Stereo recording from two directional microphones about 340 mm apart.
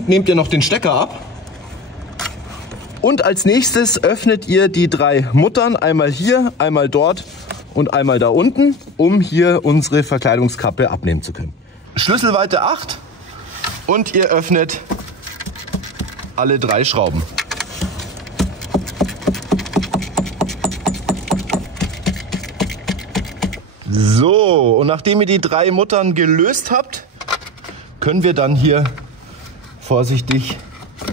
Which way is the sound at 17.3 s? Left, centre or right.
Centre.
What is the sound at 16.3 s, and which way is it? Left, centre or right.
Speech, right.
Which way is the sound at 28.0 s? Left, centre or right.
Centre.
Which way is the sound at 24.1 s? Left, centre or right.
Centre.